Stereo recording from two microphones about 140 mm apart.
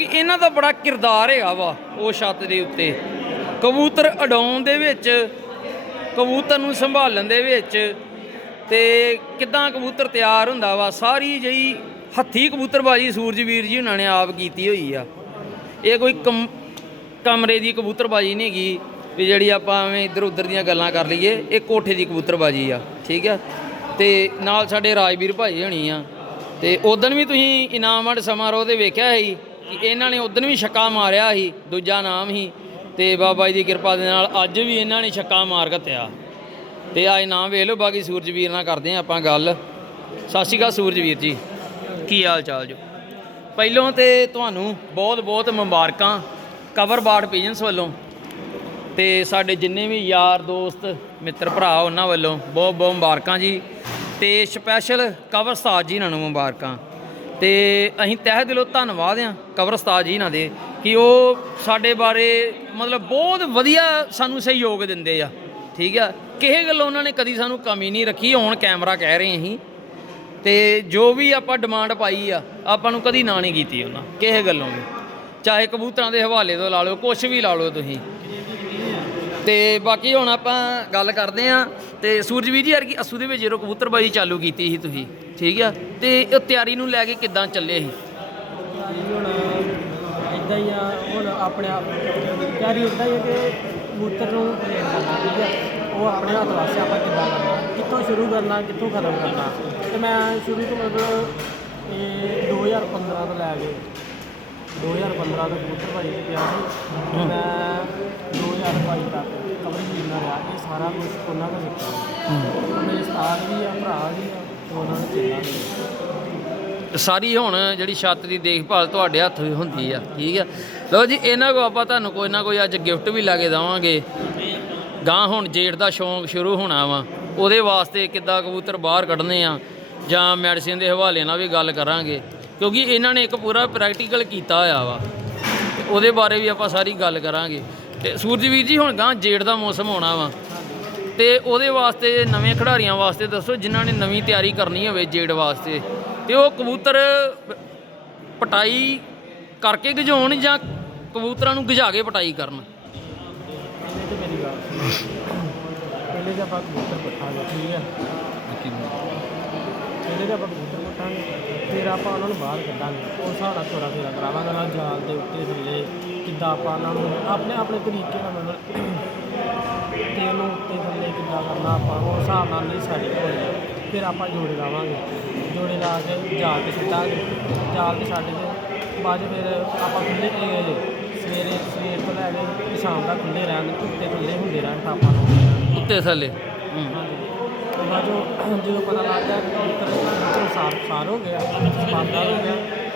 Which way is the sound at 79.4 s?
30° right (ahead or behind).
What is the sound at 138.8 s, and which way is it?
Speech, 20° right (ahead or behind).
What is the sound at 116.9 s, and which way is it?
Speech, 25° right (ahead or behind).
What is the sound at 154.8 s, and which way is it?
Speech, 25° right (ahead or behind).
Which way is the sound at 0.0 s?
20° right (ahead or behind).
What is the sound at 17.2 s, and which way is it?
A man's voice, 10° right (ahead or behind).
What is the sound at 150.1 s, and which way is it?
A man's voice, 30° right (ahead or behind).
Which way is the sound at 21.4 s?
20° right (ahead or behind).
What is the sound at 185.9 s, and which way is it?
A man's voice, 40° right (ahead or behind).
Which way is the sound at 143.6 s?
20° right (ahead or behind).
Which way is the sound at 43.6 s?
10° right (ahead or behind).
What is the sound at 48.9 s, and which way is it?
Speech, 15° right (ahead or behind).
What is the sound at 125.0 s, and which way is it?
Speech, 35° right (ahead or behind).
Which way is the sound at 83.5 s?
15° right (ahead or behind).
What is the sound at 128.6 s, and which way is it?
Speech, 35° right (ahead or behind).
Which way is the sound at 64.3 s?
25° right (ahead or behind).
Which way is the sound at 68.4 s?
15° right (ahead or behind).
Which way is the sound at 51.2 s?
15° right (ahead or behind).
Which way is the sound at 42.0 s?
10° right (ahead or behind).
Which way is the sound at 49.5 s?
5° left (ahead or behind).